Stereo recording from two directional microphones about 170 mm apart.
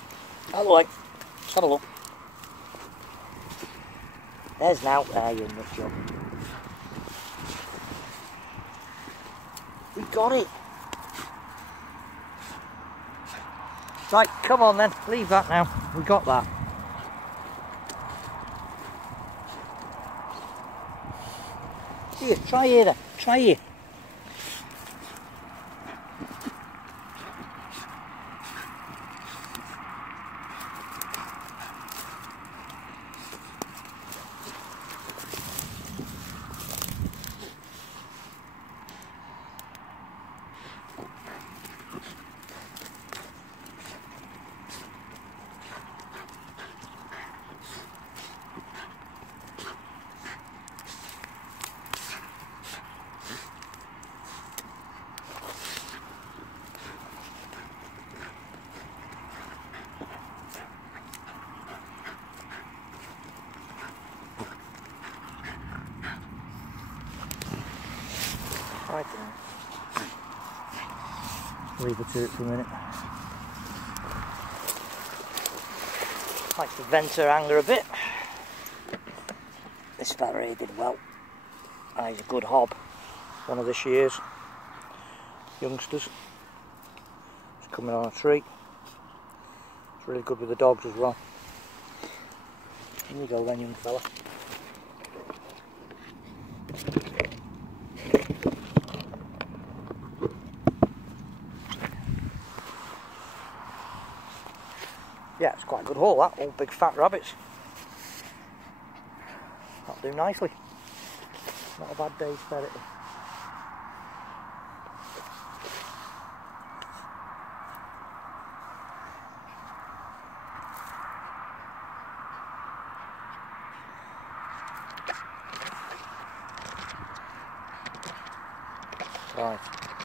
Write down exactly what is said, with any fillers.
Out of the way. Let's have a look. There's now there, you nut job. We got it. Right, come on then, leave that now. We got that. Here, try here then. Try here. Right there. Leave it to it for a minute. Like to vent her hanger a bit. This fella here did well. And he's a good hob. One of this year's youngsters. It's coming on a tree. It's really good with the dogs as well. Here you go then, young fella. Yeah, it's quite a good haul that, all big fat rabbits. That'll do nicely. Not a bad day's ferret. Right.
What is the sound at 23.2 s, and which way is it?
Speech, 45° left (ahead or behind).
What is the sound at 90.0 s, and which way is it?
Speech, 15° left (ahead or behind).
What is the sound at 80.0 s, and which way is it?
Speech, 20° left (ahead or behind).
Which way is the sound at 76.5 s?
Centre (ahead or behind).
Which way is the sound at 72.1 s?
15° left (ahead or behind).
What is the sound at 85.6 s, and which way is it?
Speech, 10° left (ahead or behind).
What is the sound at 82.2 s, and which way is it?
Speech, 15° left (ahead or behind).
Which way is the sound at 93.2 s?
35° left (ahead or behind).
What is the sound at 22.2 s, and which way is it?
Speech, 25° left (ahead or behind).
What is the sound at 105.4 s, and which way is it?
Speech, 15° left (ahead or behind).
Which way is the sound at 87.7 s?
20° left (ahead or behind).